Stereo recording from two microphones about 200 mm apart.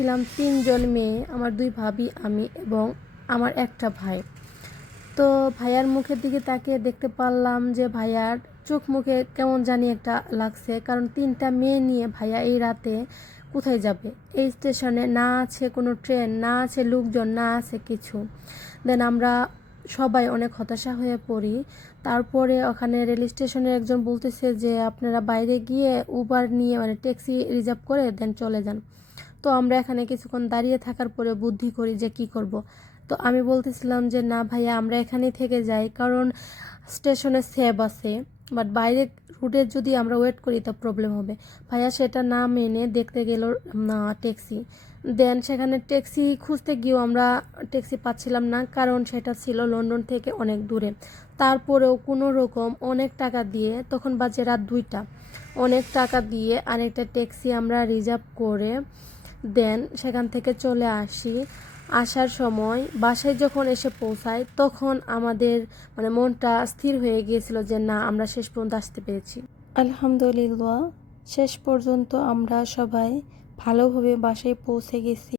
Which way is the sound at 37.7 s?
15° left (ahead or behind).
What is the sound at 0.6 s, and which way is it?
A woman's voice, 15° left (ahead or behind).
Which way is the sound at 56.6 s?
15° left (ahead or behind).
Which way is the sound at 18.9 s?
15° left (ahead or behind).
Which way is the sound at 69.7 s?
35° left (ahead or behind).